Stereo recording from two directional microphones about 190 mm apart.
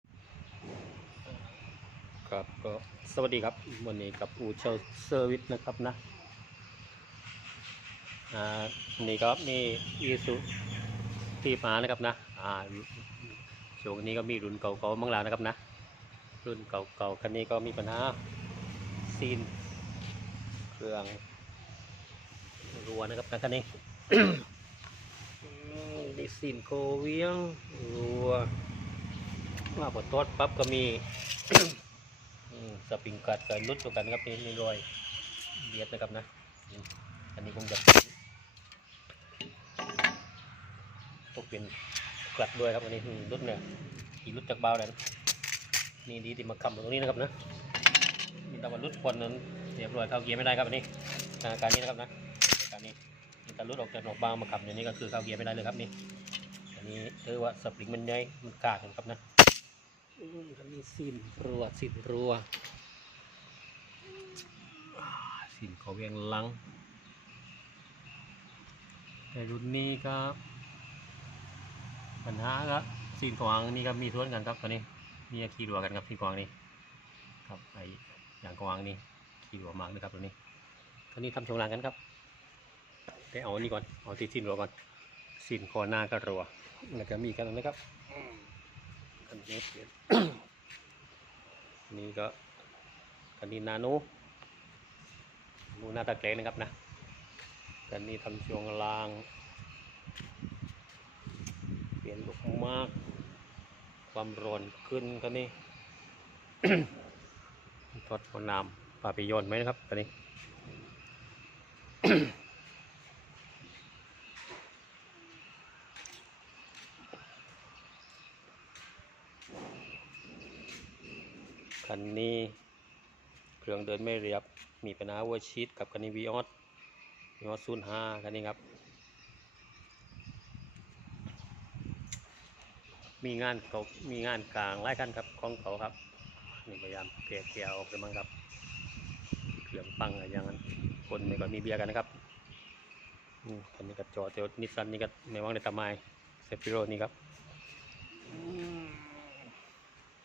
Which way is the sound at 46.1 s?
5° left (ahead or behind).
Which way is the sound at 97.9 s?
10° right (ahead or behind).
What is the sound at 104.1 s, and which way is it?
Speech, 5° right (ahead or behind).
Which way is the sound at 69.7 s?
15° left (ahead or behind).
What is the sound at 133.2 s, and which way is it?
Speech, centre (ahead or behind).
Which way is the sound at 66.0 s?
5° left (ahead or behind).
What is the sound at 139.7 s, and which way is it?
Speech, 10° left (ahead or behind).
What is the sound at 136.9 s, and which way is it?
Speech, 10° left (ahead or behind).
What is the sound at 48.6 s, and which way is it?
Speech, 5° left (ahead or behind).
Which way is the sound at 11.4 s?
10° right (ahead or behind).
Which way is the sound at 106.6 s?
Centre (ahead or behind).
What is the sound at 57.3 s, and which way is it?
Speech, 10° left (ahead or behind).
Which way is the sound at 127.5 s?
Centre (ahead or behind).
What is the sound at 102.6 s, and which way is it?
Speech, 10° right (ahead or behind).